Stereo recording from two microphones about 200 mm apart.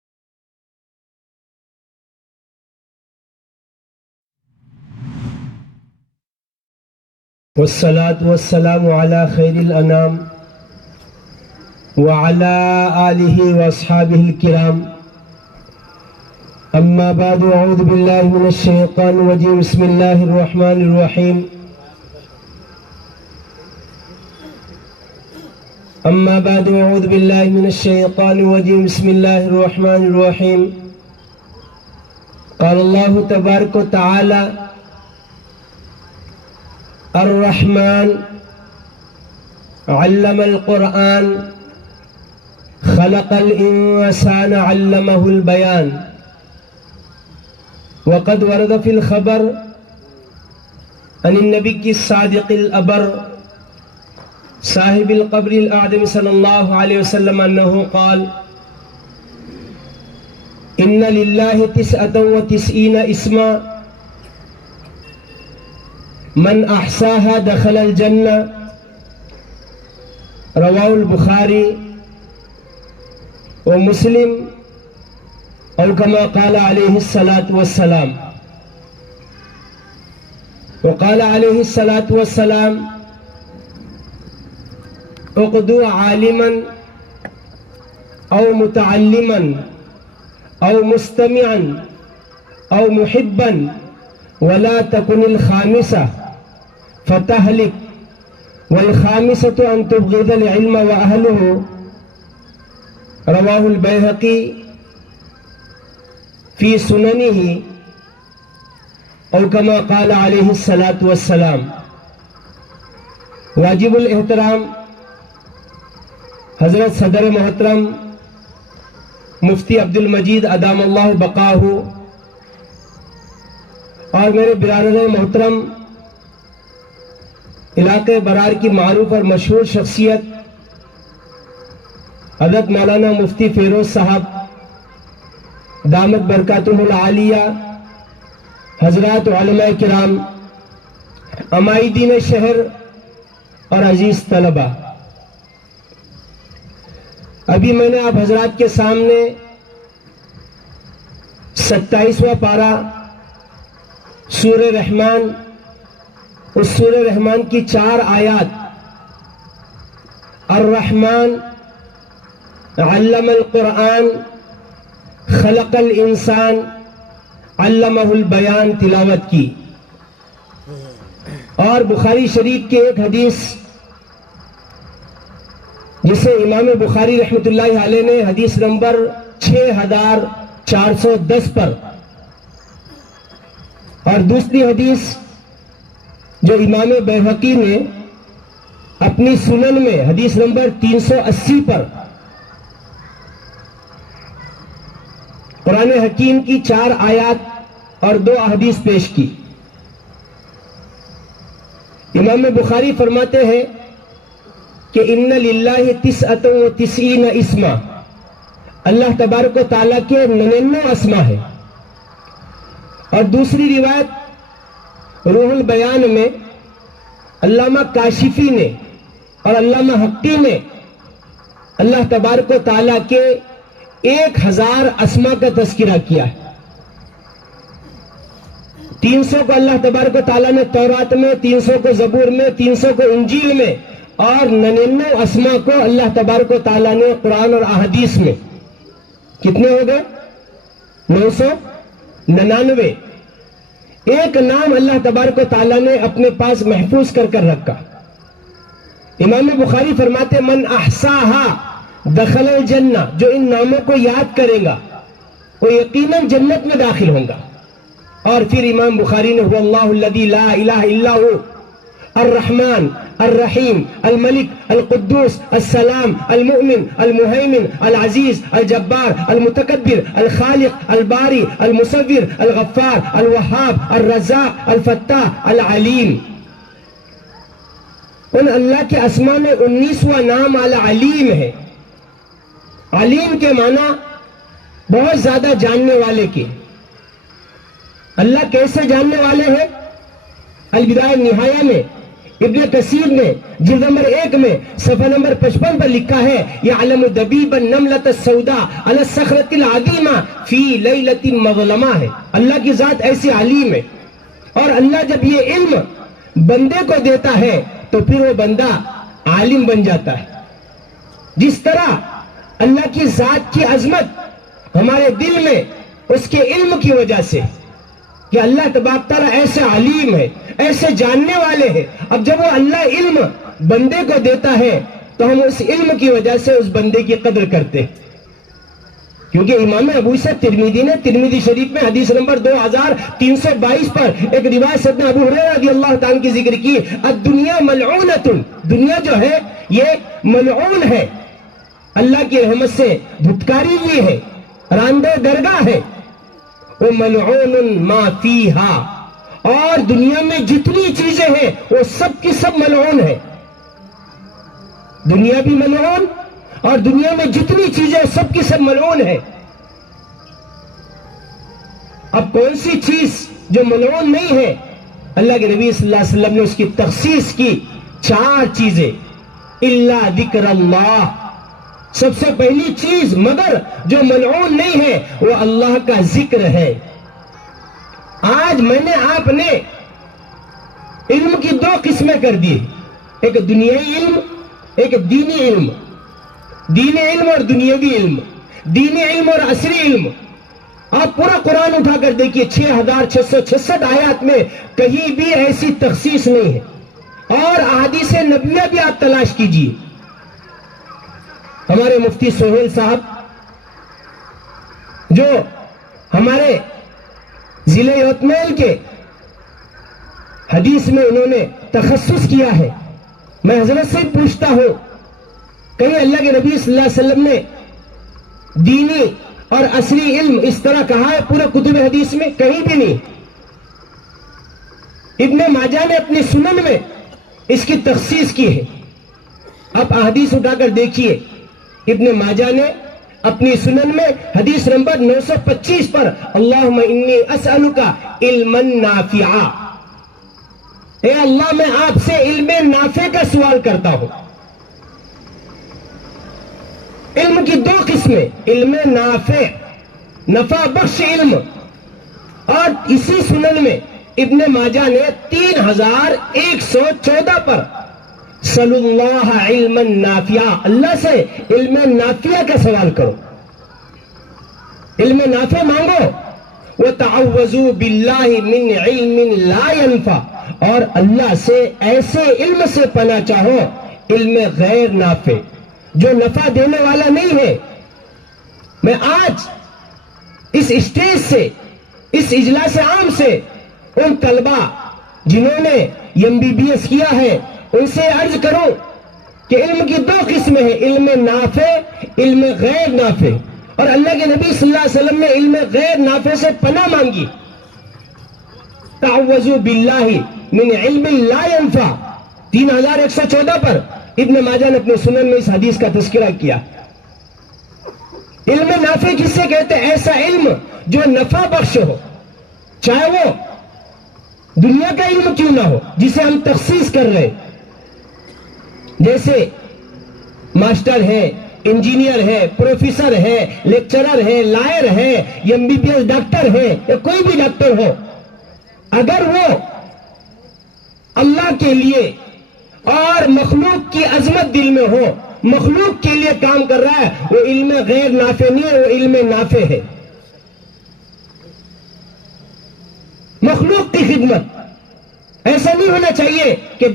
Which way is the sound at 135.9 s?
50° left (ahead or behind).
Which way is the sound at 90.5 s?
50° left (ahead or behind).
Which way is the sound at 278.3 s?
50° left (ahead or behind).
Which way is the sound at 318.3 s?
50° left (ahead or behind).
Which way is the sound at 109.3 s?
50° left (ahead or behind).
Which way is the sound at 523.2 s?
50° left (ahead or behind).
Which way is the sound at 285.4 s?
50° left (ahead or behind).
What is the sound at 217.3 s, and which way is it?
A man's voice, 50° left (ahead or behind).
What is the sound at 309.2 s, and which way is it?
Speech, 50° left (ahead or behind).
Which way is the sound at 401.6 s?
50° left (ahead or behind).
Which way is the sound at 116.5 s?
50° left (ahead or behind).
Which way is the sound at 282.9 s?
50° left (ahead or behind).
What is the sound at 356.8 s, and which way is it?
Speech, 50° left (ahead or behind).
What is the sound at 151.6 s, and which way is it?
A man's voice, 50° left (ahead or behind).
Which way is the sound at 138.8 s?
50° left (ahead or behind).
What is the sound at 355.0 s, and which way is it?
Speech, 50° left (ahead or behind).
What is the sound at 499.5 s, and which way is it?
A man's voice, 50° left (ahead or behind).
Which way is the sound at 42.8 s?
50° left (ahead or behind).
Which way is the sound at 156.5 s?
50° left (ahead or behind).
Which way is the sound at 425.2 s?
50° left (ahead or behind).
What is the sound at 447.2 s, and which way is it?
A man's voice, 50° left (ahead or behind).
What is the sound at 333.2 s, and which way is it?
Speech, 50° left (ahead or behind).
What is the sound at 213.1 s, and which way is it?
A man's voice, 50° left (ahead or behind).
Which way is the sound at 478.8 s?
50° left (ahead or behind).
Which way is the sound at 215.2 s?
50° left (ahead or behind).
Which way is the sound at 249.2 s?
50° left (ahead or behind).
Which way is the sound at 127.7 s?
50° left (ahead or behind).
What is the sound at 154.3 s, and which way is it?
A man's voice, 50° left (ahead or behind).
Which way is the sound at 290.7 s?
50° left (ahead or behind).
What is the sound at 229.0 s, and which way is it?
A man's voice, 50° left (ahead or behind).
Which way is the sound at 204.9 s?
50° left (ahead or behind).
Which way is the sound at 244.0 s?
50° left (ahead or behind).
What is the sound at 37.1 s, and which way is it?
A man's voice, 50° left (ahead or behind).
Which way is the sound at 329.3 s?
50° left (ahead or behind).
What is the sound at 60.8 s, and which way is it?
Music, 50° left (ahead or behind).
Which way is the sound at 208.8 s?
50° left (ahead or behind).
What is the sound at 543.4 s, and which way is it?
A man's voice, 50° left (ahead or behind).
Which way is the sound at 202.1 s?
50° left (ahead or behind).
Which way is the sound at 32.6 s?
50° left (ahead or behind).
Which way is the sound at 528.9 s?
50° left (ahead or behind).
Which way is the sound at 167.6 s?
50° left (ahead or behind).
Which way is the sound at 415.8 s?
50° left (ahead or behind).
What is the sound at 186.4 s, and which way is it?
A man's voice, 50° left (ahead or behind).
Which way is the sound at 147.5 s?
50° left (ahead or behind).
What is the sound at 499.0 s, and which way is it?
A man's voice, 50° left (ahead or behind).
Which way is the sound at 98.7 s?
50° left (ahead or behind).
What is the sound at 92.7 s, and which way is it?
Speech, 50° left (ahead or behind).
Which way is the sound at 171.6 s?
50° left (ahead or behind).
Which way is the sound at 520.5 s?
50° left (ahead or behind).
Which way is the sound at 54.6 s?
50° left (ahead or behind).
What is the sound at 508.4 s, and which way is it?
A man's voice, 50° left (ahead or behind).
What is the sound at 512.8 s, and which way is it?
A man's voice, 50° left (ahead or behind).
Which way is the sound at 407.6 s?
50° left (ahead or behind).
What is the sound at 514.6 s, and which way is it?
A man's voice, 50° left (ahead or behind).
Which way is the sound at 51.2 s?
50° left (ahead or behind).